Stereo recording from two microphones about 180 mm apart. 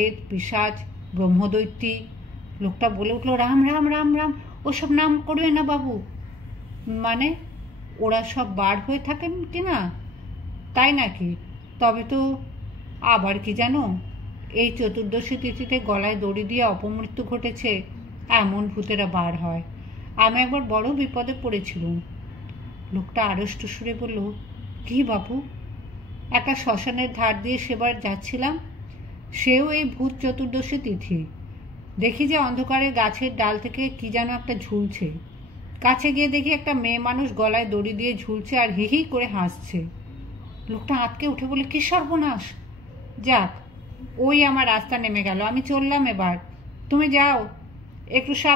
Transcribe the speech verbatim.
পিশাচ, ব্রহ্মদৈত্যী। লোকটা বলে উঠলো, রাম রাম রাম রাম, ওসব নাম করবে না বাবু। মানে ওরা সব বার হয়ে থাকেন কি না? তাই নাকি? তবে তো আবার কি জানো, এই চতুর্দশী তিথিতে গলায় দড়ি দিয়ে অপমৃত্যু ঘটেছে এমন ভূতেরা বার হয়। আমি একবার বড় বিপদে পড়েছিলাম। লোকটা আড়ষ্ট সুরে বলল, কি বাবু? একটা শ্মশানের ধার দিয়ে সেবার যাচ্ছিলাম, সেও এই ভূত চতুর্দশী তিথি। দেখি যে অন্ধকারে গাছের ডাল থেকে কি যেন একটা ঝুলছে। কাছে গিয়ে দেখি একটা মেয়ে মানুষ গলায় দড়ি দিয়ে ঝুলছে আর হি হি করে হাসছে। লোকটা আঁতকে উঠে বলে, কি সর্বনাশ! যাক, ওই আমার রাস্তা নেমে গেল, আমি চললাম এবার। তুমি যাও, একটু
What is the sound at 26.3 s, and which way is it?
A woman's voice, 45° right (ahead or behind).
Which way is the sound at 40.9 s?
50° right (ahead or behind).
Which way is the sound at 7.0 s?
45° right (ahead or behind).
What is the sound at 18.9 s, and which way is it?
A woman's voice, 45° right (ahead or behind).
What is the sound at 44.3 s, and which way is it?
A woman's voice, 45° right (ahead or behind).